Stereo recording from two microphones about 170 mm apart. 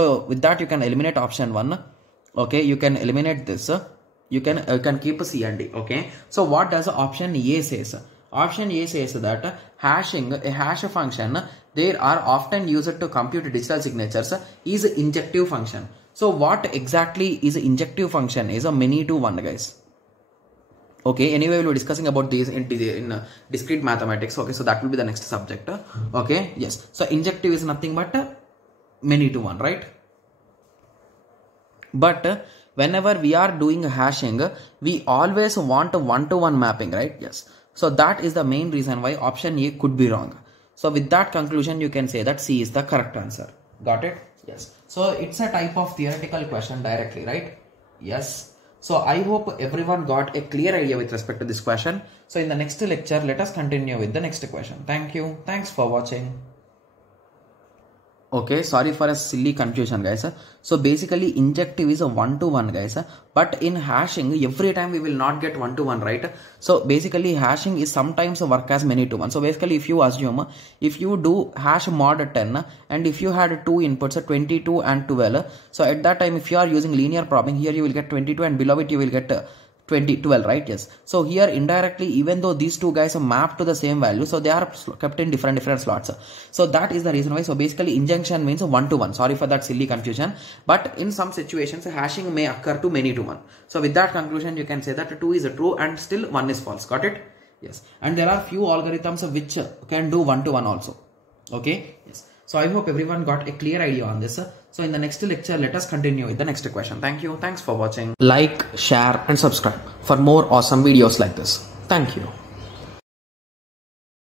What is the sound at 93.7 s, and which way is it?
Speech, 20° right (ahead or behind).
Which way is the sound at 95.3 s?
Centre (ahead or behind).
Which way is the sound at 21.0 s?
35° right (ahead or behind).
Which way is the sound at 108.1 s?
30° right (ahead or behind).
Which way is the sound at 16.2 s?
30° right (ahead or behind).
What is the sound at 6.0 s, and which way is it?
Speech, 20° right (ahead or behind).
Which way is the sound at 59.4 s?
35° right (ahead or behind).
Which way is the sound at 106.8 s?
20° right (ahead or behind).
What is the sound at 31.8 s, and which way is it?
Speech, 35° right (ahead or behind).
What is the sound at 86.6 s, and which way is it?
Speech, 40° right (ahead or behind).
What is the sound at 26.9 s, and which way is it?
Speech, 35° right (ahead or behind).